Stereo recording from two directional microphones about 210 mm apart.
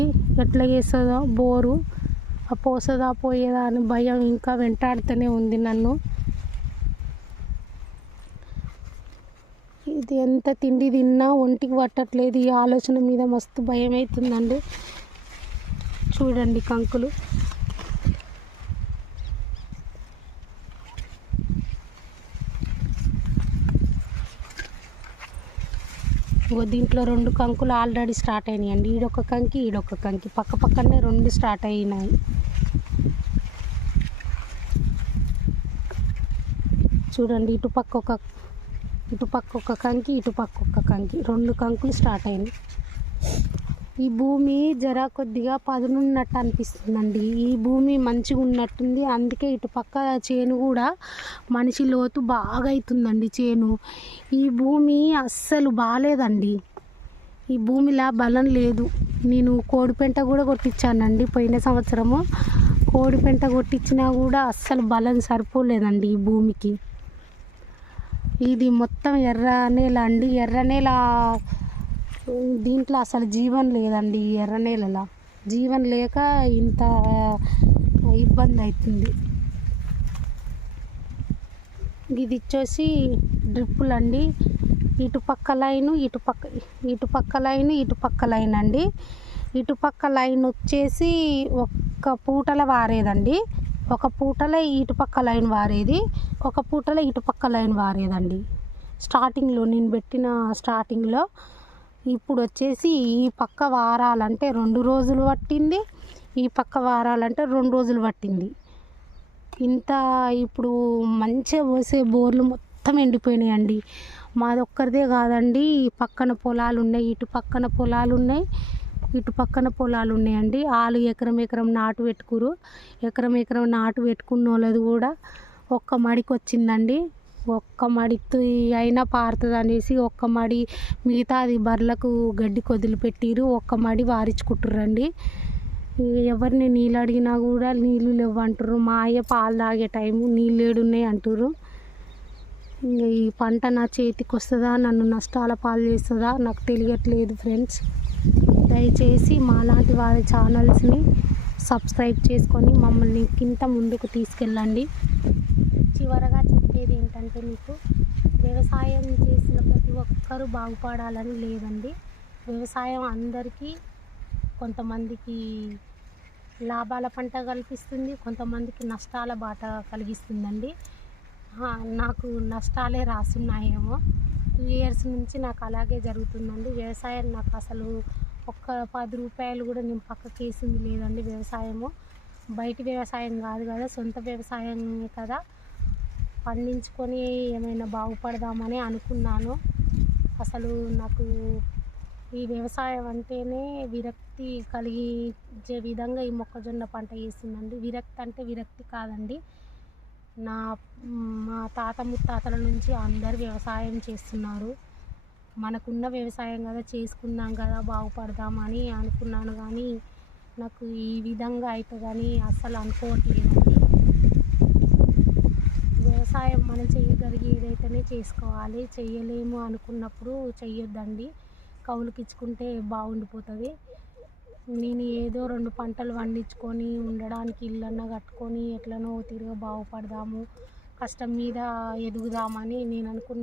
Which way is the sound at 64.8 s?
5° right (ahead or behind).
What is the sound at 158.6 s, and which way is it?
Speech, 10° right (ahead or behind).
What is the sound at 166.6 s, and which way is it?
Speech, 10° right (ahead or behind).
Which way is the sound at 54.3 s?
10° left (ahead or behind).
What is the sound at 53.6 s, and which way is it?
Speech, 25° left (ahead or behind).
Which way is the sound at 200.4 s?
10° right (ahead or behind).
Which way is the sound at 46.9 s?
15° right (ahead or behind).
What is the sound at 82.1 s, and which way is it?
Speech, centre (ahead or behind).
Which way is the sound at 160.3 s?
5° right (ahead or behind).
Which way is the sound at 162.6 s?
5° right (ahead or behind).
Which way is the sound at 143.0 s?
10° left (ahead or behind).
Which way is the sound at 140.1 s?
10° right (ahead or behind).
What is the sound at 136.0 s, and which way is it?
Speech, 10° right (ahead or behind).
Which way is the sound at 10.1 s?
15° right (ahead or behind).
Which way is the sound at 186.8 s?
10° right (ahead or behind).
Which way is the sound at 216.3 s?
5° right (ahead or behind).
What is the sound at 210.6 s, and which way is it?
Speech, 10° right (ahead or behind).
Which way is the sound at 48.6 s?
15° left (ahead or behind).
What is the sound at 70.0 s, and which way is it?
A woman's voice, 10° right (ahead or behind).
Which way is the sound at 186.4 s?
5° right (ahead or behind).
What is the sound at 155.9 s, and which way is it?
Speech, 10° right (ahead or behind).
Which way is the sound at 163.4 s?
10° right (ahead or behind).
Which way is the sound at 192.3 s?
10° right (ahead or behind).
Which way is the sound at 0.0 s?
10° right (ahead or behind).